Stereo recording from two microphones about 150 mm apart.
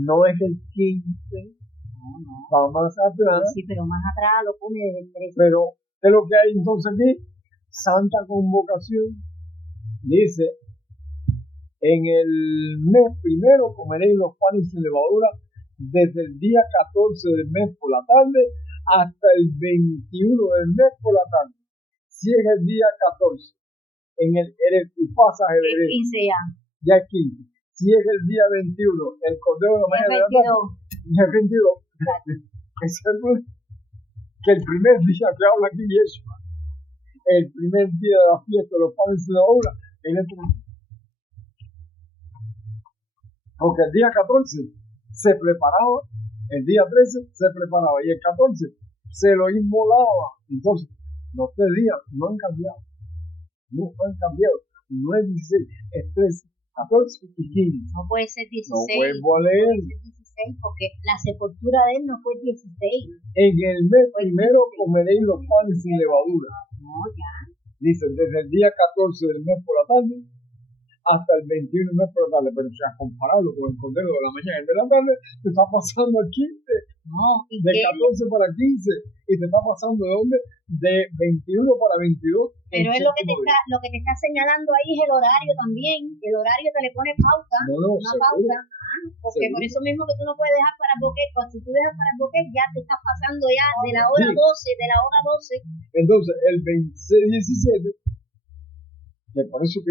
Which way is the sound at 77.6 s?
70° left (ahead or behind).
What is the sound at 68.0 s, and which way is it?
Speech, 50° left (ahead or behind).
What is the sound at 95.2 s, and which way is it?
Music, 80° left.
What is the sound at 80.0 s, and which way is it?
Speech, 60° left (ahead or behind).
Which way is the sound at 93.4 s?
90° left.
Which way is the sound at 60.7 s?
75° left (ahead or behind).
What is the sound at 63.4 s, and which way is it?
A man's voice, 60° left (ahead or behind).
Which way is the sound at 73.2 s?
70° left (ahead or behind).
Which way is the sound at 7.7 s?
30° left (ahead or behind).